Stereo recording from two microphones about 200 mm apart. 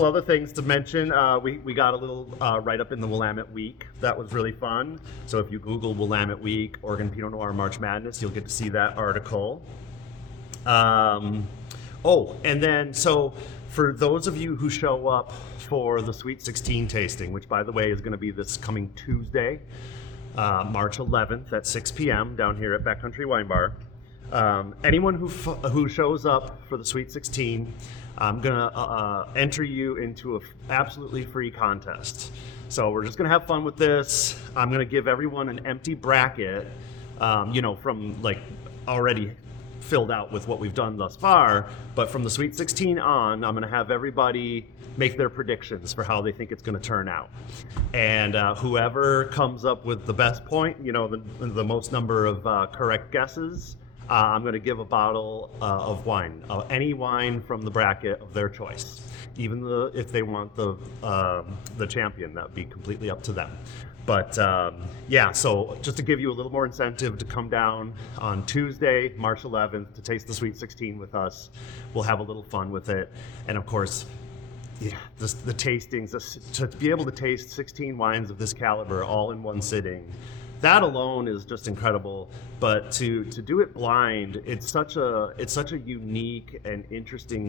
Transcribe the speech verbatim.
Other things to mention, uh, we, we got a little uh, write-up in the Willamette Week that was really fun. So if you Google Willamette Week, Oregon Pinot Noir March Madness, you'll get to see that article. Um, oh, and then, so for those of you who show up for the Sweet sixteen tasting, which by the way is going to be this coming Tuesday, uh, March eleventh at six p.m. down here at Backcountry Wine Bar, um, anyone who, f- who shows up for the Sweet sixteen, I'm gonna uh, enter you into an f- absolutely free contest. So we're just gonna have fun with this. I'm gonna give everyone an empty bracket, um, you know, from like already filled out with what we've done thus far. But from the Sweet sixteen on, I'm gonna have everybody make their predictions for how they think it's gonna turn out. And uh, whoever comes up with the best point, you know, the, the most number of uh, correct guesses, Uh, I'm going to give a bottle uh, of wine, uh, any wine from the bracket of their choice. Even the, if they want the uh, the champion, that would be completely up to them. But um, yeah, so just to give you a little more incentive to come down on Tuesday, March eleventh, to taste the Sweet sixteen with us. We'll have a little fun with it. And of course, yeah, the, the tastings, to be able to taste sixteen wines of this caliber all in one sitting, that alone is just incredible. But to to do it blind, it's such a it's such a unique and interesting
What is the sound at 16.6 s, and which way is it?
Speech, 15° left (ahead or behind).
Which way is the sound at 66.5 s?
30° left (ahead or behind).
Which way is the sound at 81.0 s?
20° left (ahead or behind).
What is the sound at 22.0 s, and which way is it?
A man's voice, 20° left (ahead or behind).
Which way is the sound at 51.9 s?
30° left (ahead or behind).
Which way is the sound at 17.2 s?
25° left (ahead or behind).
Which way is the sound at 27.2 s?
15° left (ahead or behind).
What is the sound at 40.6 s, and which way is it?
A man's voice, 20° left (ahead or behind).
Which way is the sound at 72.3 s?
20° left (ahead or behind).